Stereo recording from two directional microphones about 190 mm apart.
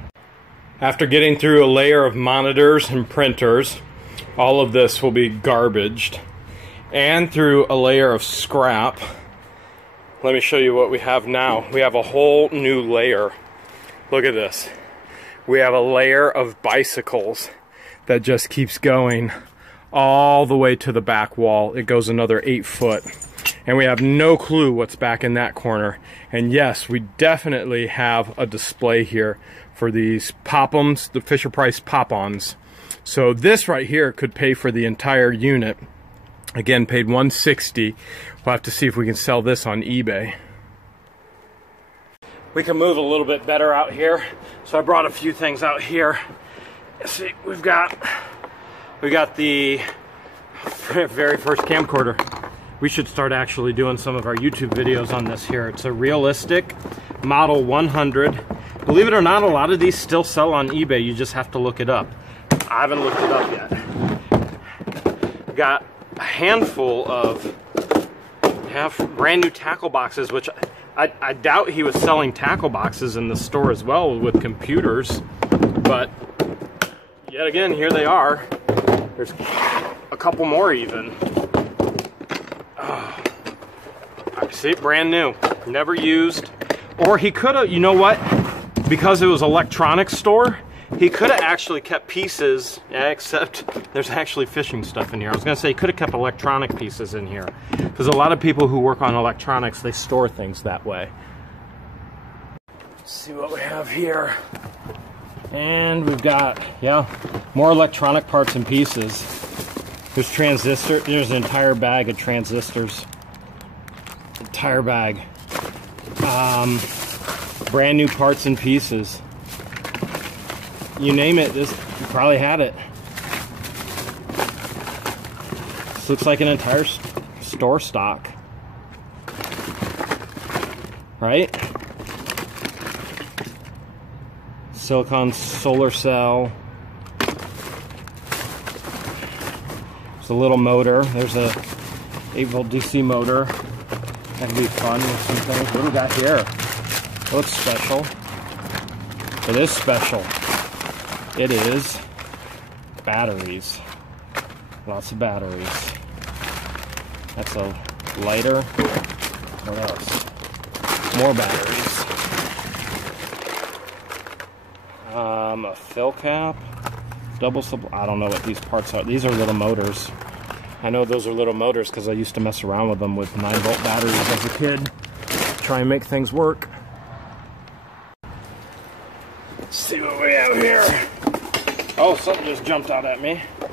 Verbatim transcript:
After getting through a layer of monitors and printers, all of this will be garbaged, and through a layer of scrap, let me show you what we have now. We have a whole new layer. Look at this. We have a layer of bicycles that just keeps going all the way to the back wall. It goes another eight foot. And we have no clue what's back in that corner. And yes, we definitely have a display here for these Pop-Ems, the Fisher-Price Pop-Ons. So this right here could pay for the entire unit. Again, paid one hundred sixty dollars. We'll have to see if we can sell this on eBay. We can move a little bit better out here. So I brought a few things out here. See, we've got we got the very first camcorder. We should start actually doing some of our YouTube videos on this here. It's a realistic Model one hundred. Believe it or not, a lot of these still sell on eBay. You just have to look it up. I haven't looked it up yet. We've got a handful of have brand new tackle boxes, which I, I doubt he was selling tackle boxes in the store as well with computers. But yet again, here they are. There's a couple more even. Oh, I see it, brand new, never used. Or he could have, you know what? Because it was an electronics store, he could have actually kept pieces, yeah, except there's actually fishing stuff in here. I was going to say he could have kept electronic pieces in here. Because a lot of people who work on electronics, they store things that way. Let's see what we have here. And we've got, yeah, more electronic parts and pieces. There's transistor, there's an entire bag of transistors. Entire bag. Um, brand new parts and pieces. You name it, this you probably had it. This looks like an entire st store stock. Right? Silicon solar cell. There's a little motor. There's a eight volt D C motor. That could be fun with some things. What do we got here? It looks special. It is special. It is batteries. Lots of batteries. That's a lighter. What else? More batteries. Um, a fill cap. Double supply. I don't know what these parts are. These are little motors. I know those are little motors because I used to mess around with them with nine volt batteries as a kid. Try and make things work. Let's see what we have here. Oh, something just jumped out at me.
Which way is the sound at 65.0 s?
Centre (ahead or behind).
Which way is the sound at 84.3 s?
Centre (ahead or behind).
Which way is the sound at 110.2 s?
40° right (ahead or behind).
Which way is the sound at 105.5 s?
25° right (ahead or behind).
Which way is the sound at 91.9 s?
Centre (ahead or behind).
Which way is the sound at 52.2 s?
5° left (ahead or behind).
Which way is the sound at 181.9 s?
35° right (ahead or behind).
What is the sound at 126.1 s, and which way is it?
Speech, 40° right (ahead or behind).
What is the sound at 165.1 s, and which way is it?
Speech, 35° right (ahead or behind).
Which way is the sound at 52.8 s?
10° right (ahead or behind).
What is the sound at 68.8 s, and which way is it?
Speech, centre (ahead or behind).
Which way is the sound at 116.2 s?
40° right (ahead or behind).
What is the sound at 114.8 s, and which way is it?
Speech, 40° right (ahead or behind).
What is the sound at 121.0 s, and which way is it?
Speech, 40° right (ahead or behind).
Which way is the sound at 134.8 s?
35° right (ahead or behind).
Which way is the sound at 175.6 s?
15° right (ahead or behind).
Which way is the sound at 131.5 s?
Centre (ahead or behind).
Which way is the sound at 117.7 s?
40° right (ahead or behind).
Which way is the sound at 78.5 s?
15° right (ahead or behind).